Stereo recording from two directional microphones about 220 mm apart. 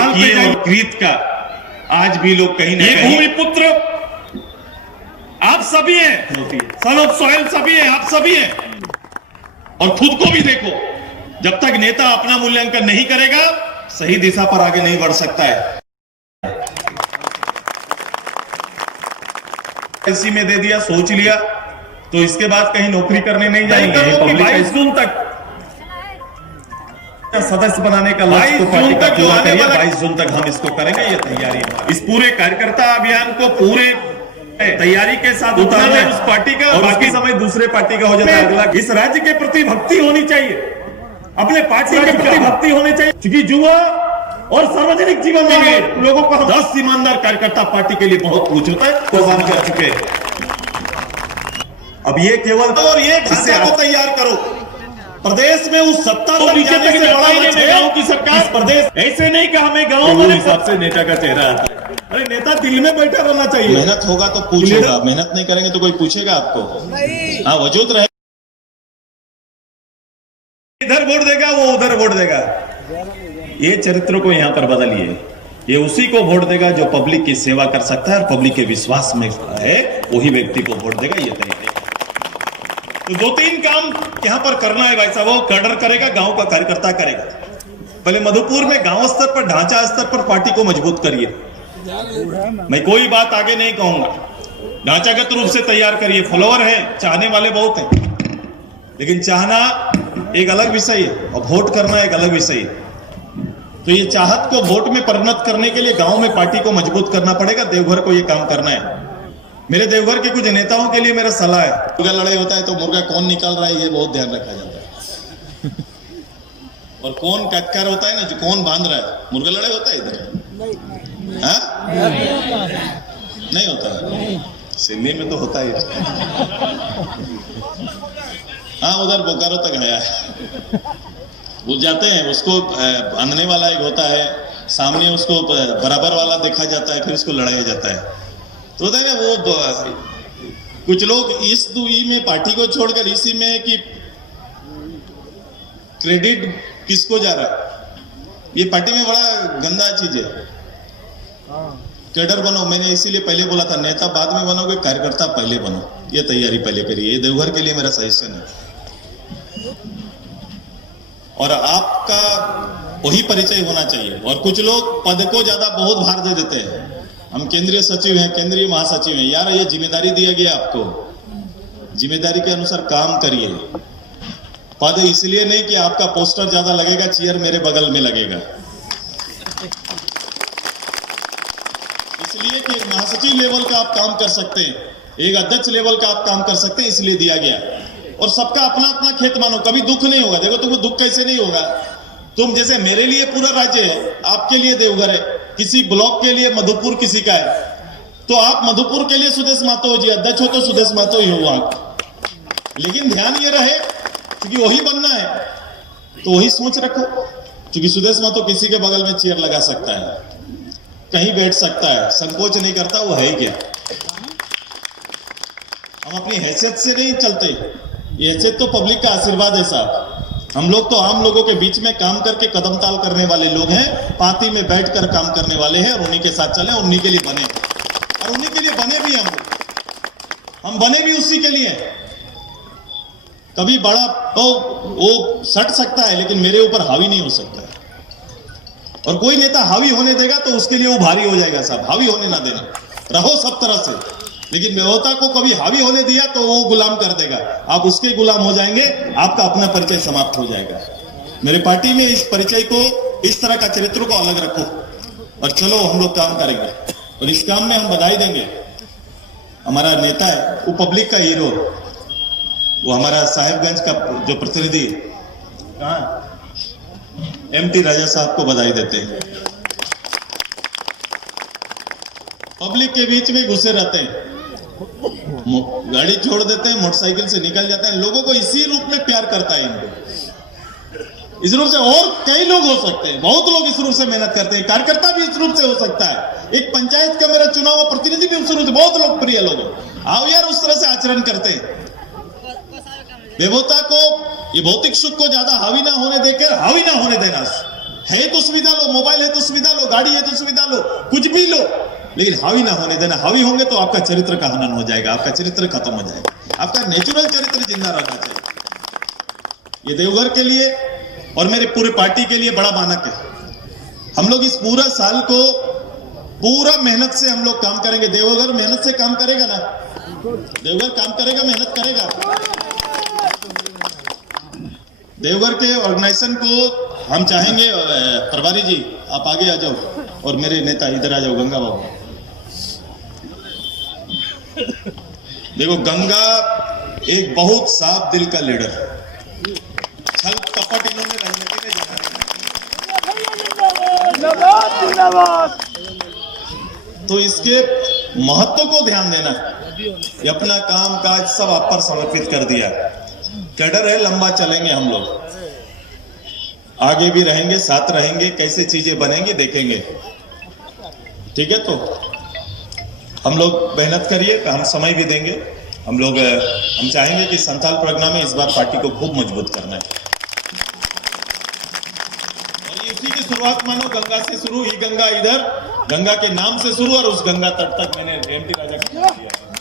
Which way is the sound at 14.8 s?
45° right (ahead or behind).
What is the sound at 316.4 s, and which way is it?
A man's voice, 15° right (ahead or behind).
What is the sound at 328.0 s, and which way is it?
A man's voice, 15° right (ahead or behind).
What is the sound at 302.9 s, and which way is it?
A man's voice, 15° right (ahead or behind).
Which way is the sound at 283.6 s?
30° right (ahead or behind).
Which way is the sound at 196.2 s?
20° right (ahead or behind).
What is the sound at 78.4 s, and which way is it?
A man's voice, 35° right (ahead or behind).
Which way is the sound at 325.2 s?
15° right (ahead or behind).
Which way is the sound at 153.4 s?
35° right (ahead or behind).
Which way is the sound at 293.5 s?
60° right (ahead or behind).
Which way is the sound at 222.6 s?
35° right (ahead or behind).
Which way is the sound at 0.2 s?
40° right (ahead or behind).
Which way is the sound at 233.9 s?
35° right (ahead or behind).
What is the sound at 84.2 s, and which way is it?
A man's voice, 35° right (ahead or behind).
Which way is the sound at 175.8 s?
35° right (ahead or behind).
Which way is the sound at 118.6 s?
20° right (ahead or behind).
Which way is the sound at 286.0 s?
15° right (ahead or behind).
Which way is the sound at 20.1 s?
35° right (ahead or behind).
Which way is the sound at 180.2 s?
50° right (ahead or behind).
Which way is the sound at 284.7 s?
15° right (ahead or behind).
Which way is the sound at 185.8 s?
35° right (ahead or behind).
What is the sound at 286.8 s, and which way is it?
A man's voice, 30° right (ahead or behind).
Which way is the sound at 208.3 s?
20° right (ahead or behind).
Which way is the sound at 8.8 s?
50° right (ahead or behind).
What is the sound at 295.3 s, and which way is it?
A man's voice, 15° right (ahead or behind).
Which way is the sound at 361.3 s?
25° right (ahead or behind).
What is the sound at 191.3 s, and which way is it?
A man's voice, 35° right (ahead or behind).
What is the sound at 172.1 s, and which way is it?
A man's voice, 15° right (ahead or behind).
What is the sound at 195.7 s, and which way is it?
A man's voice, 35° right (ahead or behind).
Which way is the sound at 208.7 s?
35° right (ahead or behind).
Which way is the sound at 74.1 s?
30° right (ahead or behind).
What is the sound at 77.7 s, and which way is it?
A man's voice, 20° right (ahead or behind).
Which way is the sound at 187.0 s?
20° right (ahead or behind).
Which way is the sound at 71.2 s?
35° right (ahead or behind).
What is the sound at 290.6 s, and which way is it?
A man's voice, 15° right (ahead or behind).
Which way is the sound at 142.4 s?
15° right (ahead or behind).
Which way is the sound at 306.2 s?
30° right (ahead or behind).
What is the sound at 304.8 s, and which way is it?
A man's voice, 30° right (ahead or behind).